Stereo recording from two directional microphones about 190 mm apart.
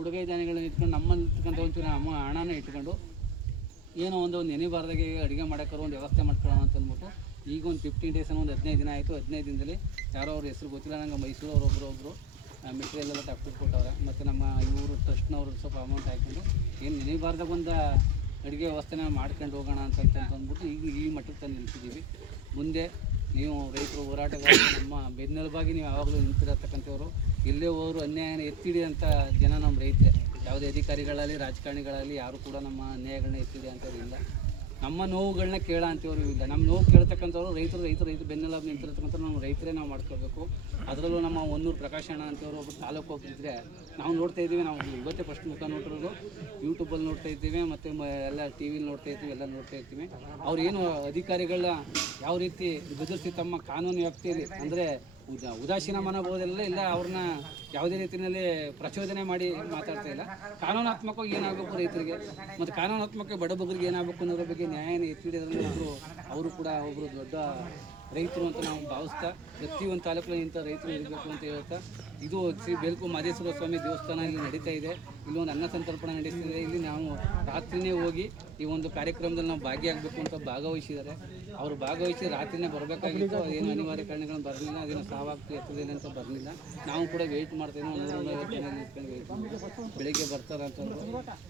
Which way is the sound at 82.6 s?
30° right (ahead or behind).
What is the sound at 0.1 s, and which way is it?
Speech, 30° right (ahead or behind).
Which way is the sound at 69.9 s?
25° right (ahead or behind).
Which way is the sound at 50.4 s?
25° right (ahead or behind).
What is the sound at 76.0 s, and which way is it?
Speech, 25° right (ahead or behind).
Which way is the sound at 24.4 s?
80° right.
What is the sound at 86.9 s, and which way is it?
Speech, 30° right (ahead or behind).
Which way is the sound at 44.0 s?
25° right (ahead or behind).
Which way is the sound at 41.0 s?
30° right (ahead or behind).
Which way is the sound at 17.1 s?
30° right (ahead or behind).